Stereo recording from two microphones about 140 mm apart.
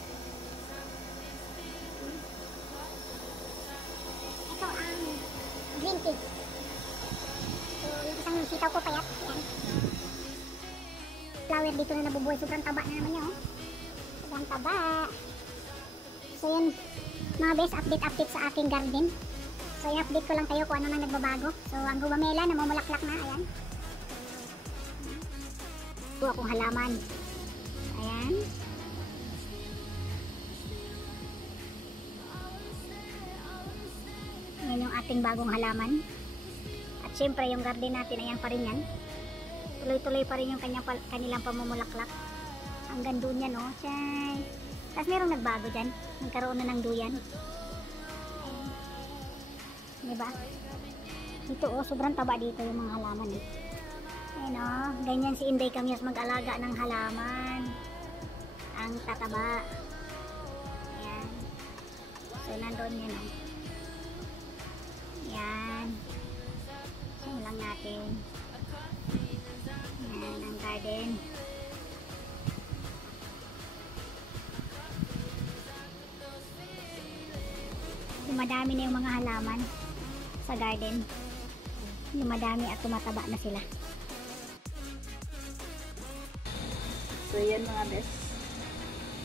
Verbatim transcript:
Ito ang green tea. So, yung isang sitaw ko payat. Yan. Flower dito na nabubuhay. Sobrang taba na naman yun. Oh. Sobrang taba. So, yun. Mga best, update-update sa aking garden. So, i-update ko lang kayo kung ano nang nagbabago. So, ang gumamela, namumulaklak na. Ayan. Ito akong halaman. Ayan. Ayan yung ating bagong halaman. At syempre, yung garden natin, ayan pa rin yan. Tuloy-tuloy pa rin yung kanyang, kanilang pamumulaklak. Hanggang doon yan, oh. Chay. Tapos merong nagbago dyan. Nagkaroon na ng duyan. Ayan. Diba? Dito, oh. Sobrang taba dito yung mga halaman, eh. Ayan, oh. Ganyan si Inday Camus mag-alaga ng halaman. Ang tataba. Ayan. So, nandoon yan, oh. Ayan. So, lang natin. Ayan, ang garden. Dumadami na yung mga halaman sa garden. Dumadami at tumataba na sila. So, yan mga best.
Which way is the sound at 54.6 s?
5° left (ahead or behind).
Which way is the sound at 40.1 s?
5° left (ahead or behind).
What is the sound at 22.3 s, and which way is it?
Speech, centre (ahead or behind).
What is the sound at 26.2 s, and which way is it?
Speech, 5° left (ahead or behind).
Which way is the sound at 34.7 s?
15° left (ahead or behind).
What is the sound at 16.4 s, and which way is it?
Speech, 25° left (ahead or behind).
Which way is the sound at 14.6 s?
10° left (ahead or behind).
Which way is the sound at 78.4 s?
Centre (ahead or behind).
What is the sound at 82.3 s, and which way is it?
Speech, 5° left (ahead or behind).